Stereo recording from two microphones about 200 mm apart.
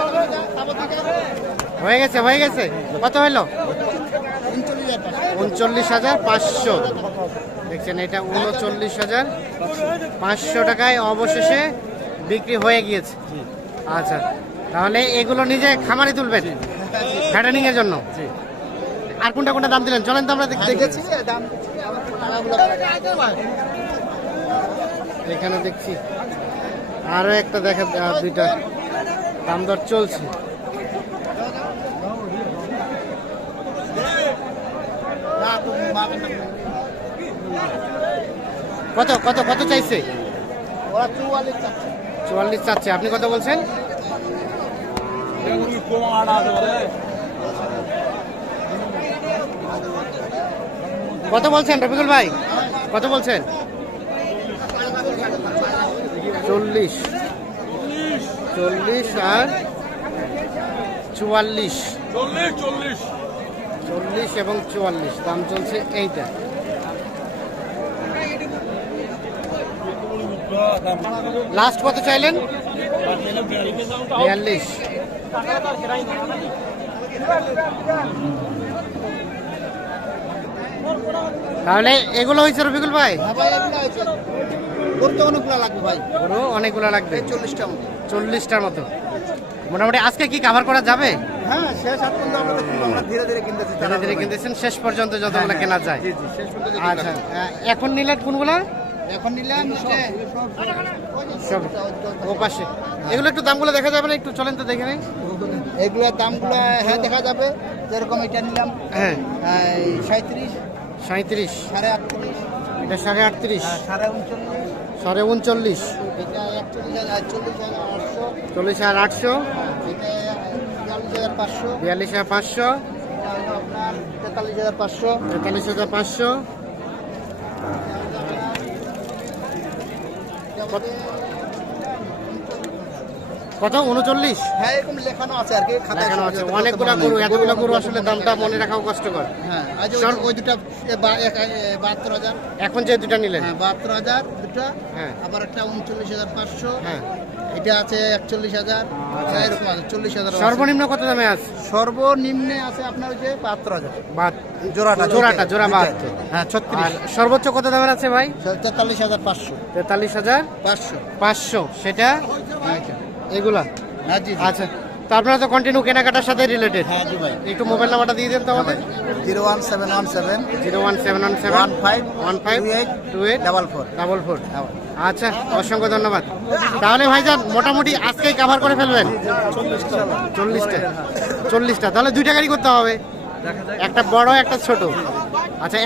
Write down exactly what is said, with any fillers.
হয়ে গেছে হয়ে গেছে কত হলো? উনচল্লিশ হাজার পাঁচশো। দেখছেন এটা উনচল্লিশ হাজার পাঁচশো টাকায় অবশেষে বিক্রি হয়ে গিয়েছে। আচ্ছা, তাহলে এগুলো নিজে খামারে তুলবেন ফ্যাটেনিং এর জন্য। আর কোনটা কোনটা দাম দিলেন চলেন তো আমরা দেখেছি। এখানে দেখছি আরো একটা দেখা, দুইটা দাম দর চলছে। কত কত কত চাইছে? চুয়াল্লিশ চাচ্ছে, আপনি কত বলছেন? কত বলছেন রফিকুল ভাই, কত বলছেন? চল্লিশ চল্লিশ আর চুয়াল্লিশ, চল্লিশ এবং চুয়াল্লিশ দাম চলছে এইটা। লাস্ট কত চাইলেন? বিয়াল্লিশ। তাহলে এগুলো হয়েছে রফিকুল ভাই? অনেকগুলো লাগবে ভাই, অনেকগুলো লাগবে, চল্লিশটা মতো চল্লিশটার মতো মোটামুটি। আজকে কি কভার করা যাবে? হ্যাঁ, শেষ পর্যন্ত আমরা ধীরে ধীরে কিনতেছি, ধীরে ধীরে কিনতেছেন, শেষ পর্যন্ত যতগুলো কেনা যায়। আচ্ছা, এখন নিলেন কোনগুলা? এখন নিলাম সব ও পাশে। এগুলো একটু দামগুলো দেখা যাবে না? একটু চলেন তো দেখে নেই এগুলোর দামগুলো। হ্যাঁ, দেখা যাবে। যেরকম এটা নিলাম, হ্যাঁ সাঁত্রিশ সাঁত্রিশ সাড়ে আটত্রিশ, এটা সাড়ে আটত্রিশ, সাড়ে উনচল্লিশ, সাড়ে উনচল্লিশ, এটা একচল্লিশ হাজার চল্লিশ হাজার আটশো, চল্লিশ হাজার আটশো, বিয়াল্লিশ হাজার পাঁচশো, বিয়াল্লিশ হাজার পাঁচশো, আপনার তেতাল্লিশ হাজার পাঁচশো, তেতাল্লিশ হাজার পাঁচশো, কত? উনচল্লিশ। হ্যাঁ, এরকম লেখানো আছে আর কি, লেখানো আছে। অনেকগুলো গরু, এতগুলো গরু আসলে দামটা মনে রাখাও কষ্টকর। হ্যাঁ, ওই দুটা বাহাত্তর হাজার, এখন যে দুটা নিলেন বাহাত্তর হাজার দুটা। হ্যাঁ, আবার একটা উনচল্লিশ হাজার পাঁচশো। হ্যাঁ, এটা আছে একচল্লিশ হাজার, এরকম আছে চল্লিশ হাজার। সর্বনিম্ন কত দামে আছে? সর্বনিম্নে আছে আপনার যে বাহাত্তর হাজার, জোড়াটা জোড়াটা জোড়া বাহাত্তর। হ্যাঁ, ছত্রিশ। সর্বোচ্চ কত দামের আছে ভাই? তেতাল্লিশ হাজার পাঁচশো, তেতাল্লিশ হাজার পাঁচশো পাঁচশো সেটা এগুলা। আচ্ছা, তো আপনারা তো কন্টিনিউ কেনাকাটার সাথে রিলেটেড। হ্যাঁ জি ভাই, একটু মোবাইল নাম্বারটা দিয়ে দেন তো আমাদের। Zero one seven one seven zero one seven one seven one five one five eight two eight double four double four. আচ্ছা, অসংখ্য ধন্যবাদ। তাহলে ভাইজান মোটামুটি আজকেই কভার করে ফেলবেন চল্লিশটা চল্লিশটা তাহলে দুইটা গাড়ি করতে হবে, একটা বড় একটা ছোট। আচ্ছা।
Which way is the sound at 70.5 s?
50° left (ahead or behind).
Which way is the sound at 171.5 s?
10° left (ahead or behind).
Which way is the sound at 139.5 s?
65° right (ahead or behind).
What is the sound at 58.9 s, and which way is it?
Speech, 5° right (ahead or behind).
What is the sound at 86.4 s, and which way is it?
A man's voice, 5° right (ahead or behind).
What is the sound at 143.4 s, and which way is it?
A man's voice, 60° right (ahead or behind).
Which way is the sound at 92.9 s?
15° left (ahead or behind).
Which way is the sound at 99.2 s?
45° right (ahead or behind).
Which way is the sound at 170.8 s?
5° right (ahead or behind).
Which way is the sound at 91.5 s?
15° left (ahead or behind).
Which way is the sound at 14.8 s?
5° right (ahead or behind).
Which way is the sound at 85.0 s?
35° right (ahead or behind).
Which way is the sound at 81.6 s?
5° left (ahead or behind).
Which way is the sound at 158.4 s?
30° left (ahead or behind).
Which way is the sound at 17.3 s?
5° right (ahead or behind).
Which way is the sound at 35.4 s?
15° left (ahead or behind).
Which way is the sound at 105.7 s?
30° right (ahead or behind).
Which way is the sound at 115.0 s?
15° right (ahead or behind).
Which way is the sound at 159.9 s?
10° right (ahead or behind).